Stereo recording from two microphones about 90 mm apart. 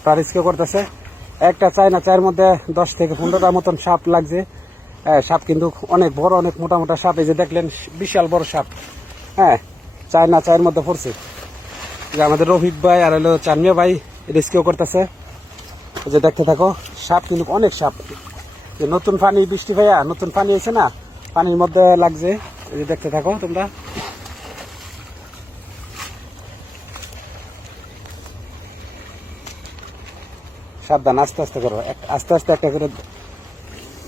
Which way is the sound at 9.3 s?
35° right (ahead or behind).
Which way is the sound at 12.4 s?
15° right (ahead or behind).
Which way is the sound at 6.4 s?
35° right (ahead or behind).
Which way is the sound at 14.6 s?
20° right (ahead or behind).